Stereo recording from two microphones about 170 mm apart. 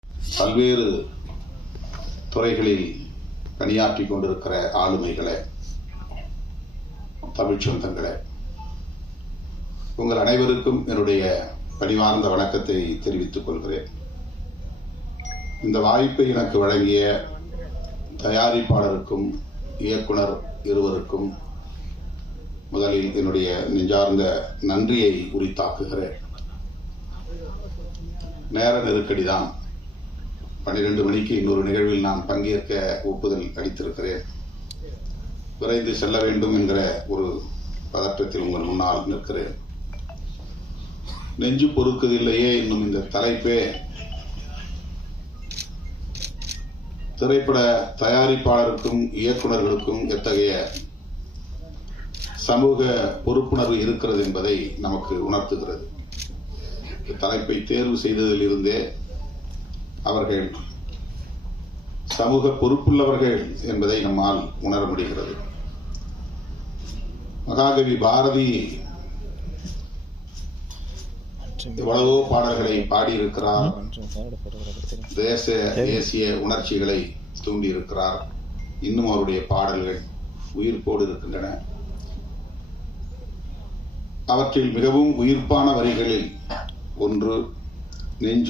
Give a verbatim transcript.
பல்வேறு துறைகளில் பணியாற்றி கொண்டிருக்கிற ஆளுமைகளே, தமிழ் சொந்தங்களே, உங்கள் அனைவருக்கும் என்னுடைய பணிவார்ந்த வணக்கத்தை தெரிவித்துக் கொள்கிறேன். இந்த வாய்ப்பை எனக்கு வழங்கிய தயாரிப்பாளருக்கும் இயக்குனர் இருவருக்கும் முதலில் என்னுடைய நெஞ்சார்ந்த நன்றியை உரித்தாக்குகிறேன். நேர நெருக்கடிதான். பன்னிரண்டு மணிக்கு இன்னொரு நிகழ்வில் நான் பங்கேற்க ஒப்புதல் அளித்திருக்கிறேன். விரைந்து செல்ல வேண்டும் என்கிற ஒரு பதற்றத்தில் உங்கள் முன்னால் நிற்கிறேன். நெஞ்சு பொறுக்குதில்லையே என்னும் இந்த தலைப்பே திரைப்பட தயாரிப்பாளருக்கும் இயக்குநர்களுக்கும் எத்தகைய சமூக பொறுப்புணர்வு இருக்கிறது என்பதை நமக்கு உணர்த்துகிறது. தலைப்பை தேர்வு செய்ததில் இருந்தே அவர்கள் சமூக பொறுப்புள்ளவர்கள் என்பதை நம்மால் உணர முடிகிறது. மகாகவி பாரதி எவ்வளவோ பாடல்களை பாடியிருக்கிறார். தேச தேசிய உணர்ச்சிகளை தூண்டியிருக்கிறார். இன்னும் அவருடைய பாடல்கள் உயிர்ப்போடு இருக்கின்றன. அவற்றில் மிகவும் உயிர்ப்பான வரிகளில் ஒன்று நெஞ்சு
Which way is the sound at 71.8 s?
25° left (ahead or behind).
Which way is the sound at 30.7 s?
25° left (ahead or behind).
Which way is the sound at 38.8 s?
30° left (ahead or behind).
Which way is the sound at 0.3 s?
30° left (ahead or behind).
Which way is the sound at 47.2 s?
30° left (ahead or behind).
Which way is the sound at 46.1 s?
75° right (ahead or behind).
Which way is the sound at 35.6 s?
25° left (ahead or behind).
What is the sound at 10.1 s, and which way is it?
A man's voice, 30° left (ahead or behind).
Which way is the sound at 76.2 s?
25° left (ahead or behind).